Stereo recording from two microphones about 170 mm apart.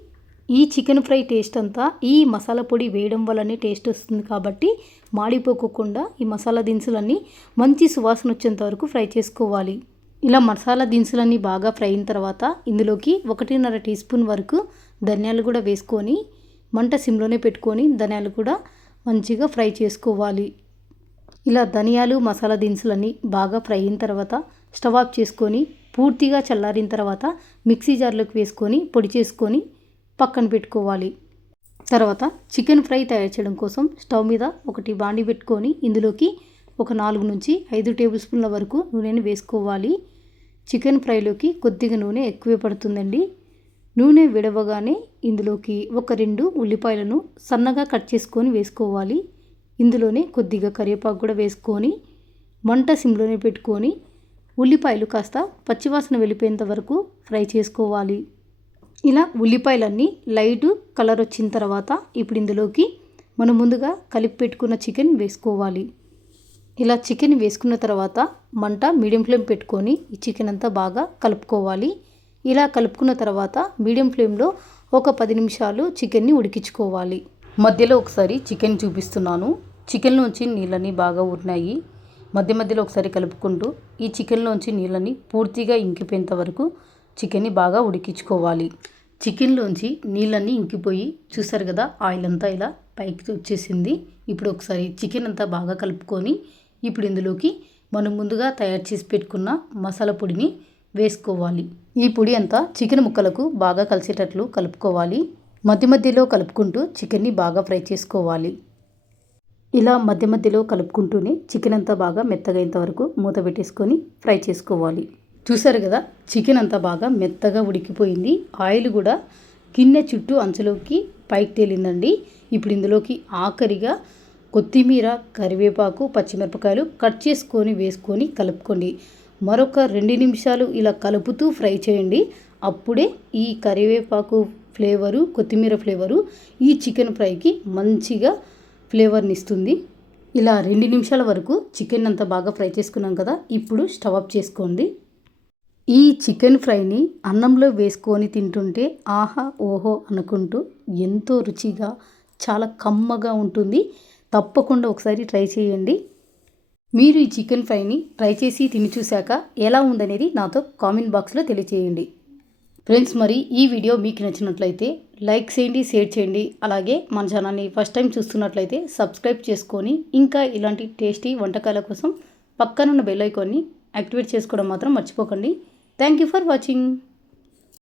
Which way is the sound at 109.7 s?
10° left (ahead or behind).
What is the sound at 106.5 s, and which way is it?
Speech, 15° right (ahead or behind).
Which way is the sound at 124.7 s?
5° left (ahead or behind).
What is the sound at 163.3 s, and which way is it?
Speech, 30° right (ahead or behind).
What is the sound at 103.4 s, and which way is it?
A woman's voice, 5° left (ahead or behind).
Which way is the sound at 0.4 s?
5° left (ahead or behind).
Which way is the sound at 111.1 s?
15° left (ahead or behind).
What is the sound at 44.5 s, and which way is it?
A woman's voice, 5° left (ahead or behind).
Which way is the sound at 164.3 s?
5° left (ahead or behind).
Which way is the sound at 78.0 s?
5° right (ahead or behind).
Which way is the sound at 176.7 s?
10° left (ahead or behind).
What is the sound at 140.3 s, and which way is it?
A woman's voice, 20° left (ahead or behind).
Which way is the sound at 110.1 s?
10° right (ahead or behind).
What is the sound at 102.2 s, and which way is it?
Speech, 15° right (ahead or behind).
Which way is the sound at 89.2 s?
10° left (ahead or behind).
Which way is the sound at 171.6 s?
5° right (ahead or behind).